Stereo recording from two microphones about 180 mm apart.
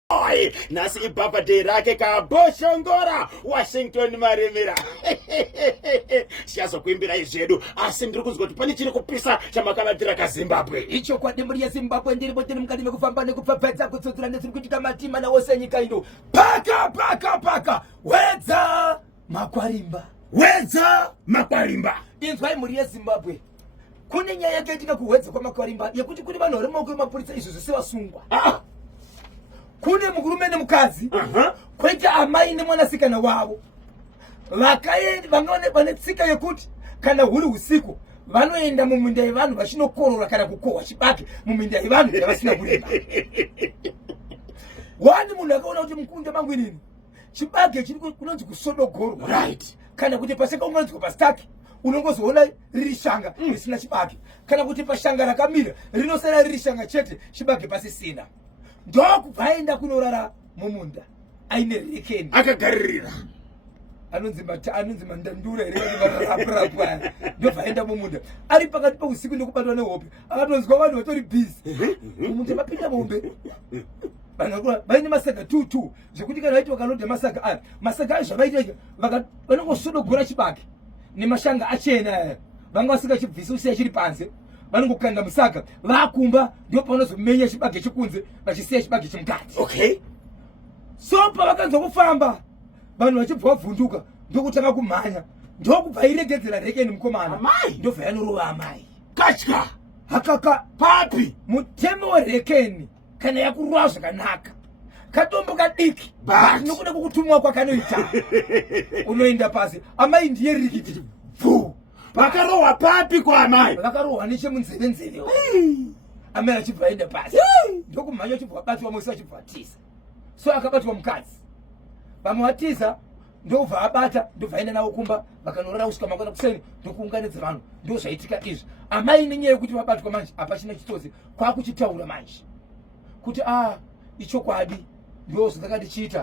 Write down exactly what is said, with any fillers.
nasi ibaba derake ka boshongora Washington maremera siyazo kuimbira izvedu asi ndiri kuzwa kuti pane chiri kupisa chamakavatira ka Zimbabwe icho kwadi muri ya Zimbabwe ndiri boteni mukati mekufamba nekupfapfadza kutsodzera neziri kuitika matima na wose nyika ino paka paka paka wedza makwarimba wedza makwarimba inzwai muri ya Zimbabwe kune nyaya yakaitika kuwedza kwa makwarimba yekuti kuri vanhu vari mumaoko emapurisa izvo zvose vasungwa ah kune mukurume nemukazi uh-huh. Kweta amai nemwanasikana wavo vakaenda vangone vane tsika yekuti kana huri usiku vanoenda muminda yevanhu vachinokorora kana kukohwa chibage muminda yevanhu yavasina kurema wani munhu akaona kuti mukunda mangu inini chibage chiri kunonzi kusodogorwa right kana kuti paseka unonzi pastaki unongozoona riri shanga mm. risina chibage kana kuti pashanga rakamira rinosara riri shanga chete chibage pasisina ndokubvaenda kunorara mumunda aine rekeni akagaririra anonzi mata anonzi mandandura ere varapurapwa ndobvaenda mumunda ari pakati pausiku ndokubatwa nehope akatonzwa vanhu vatori busy mumunda mapinda mombe vanhu vaine masaga two two zvekuti kana vaiti vakanodha masaga aya masaga ayo zvavaita vanongosodogora chibage nemashanga achena vanga vasingachibvisi usiya chiri panze vanongokanda musaga vakumba ndio pavanozomenya chibage chikunze vachisiya chibage chimukati okay so pavakanzwa kufamba vanhu vachibva vavhunduka ndokutanga kumhanya ndokubva iregedzera rekeni mukomana ndobva yanorova amai katya hakaka papi mutemo werekeni kana yakurova zvakanaka katombo kadiki nokuda kukutumwa kwakanoita unoenda pasi amai ndiye rikiti pfu vakarohwa papi kwa amai vakarohwa nechemunzeve nzeve amai achibva aenda pasi ndokumhanya achibva abatwa musi achibva atiza so akabatwa mukadzi vamwe vatiza ndobva abata ndobva aenda navo kumba vakanorara kusvika mangwana kuseni ndokuunganidza vanhu ndo zvaitika izvi amai nenyaya yekuti vabatwa manje hapachina chitsotsi kwakuchitaura manje kuti ah ichokwadi ndo zvakadichiita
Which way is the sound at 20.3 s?
70° left (ahead or behind).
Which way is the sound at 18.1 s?
10° left (ahead or behind).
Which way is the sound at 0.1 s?
25° left (ahead or behind).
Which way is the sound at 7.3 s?
25° left (ahead or behind).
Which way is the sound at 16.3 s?
Centre (ahead or behind).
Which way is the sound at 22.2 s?
Centre (ahead or behind).